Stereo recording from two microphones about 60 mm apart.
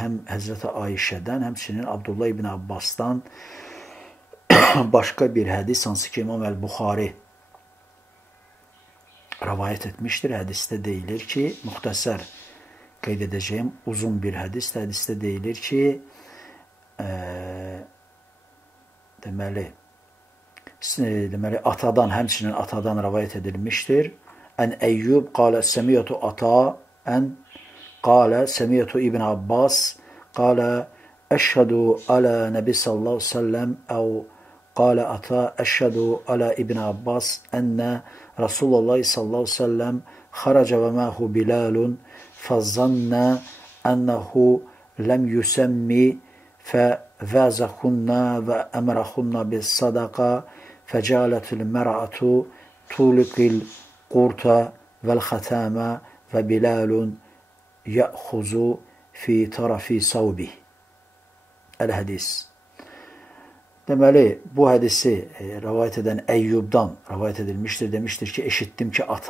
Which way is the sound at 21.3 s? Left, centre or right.
Left.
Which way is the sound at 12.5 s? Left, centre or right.
Left.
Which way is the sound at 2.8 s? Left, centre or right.
Centre.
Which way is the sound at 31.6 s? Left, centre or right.
Left.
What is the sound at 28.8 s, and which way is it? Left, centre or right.
Speech, centre.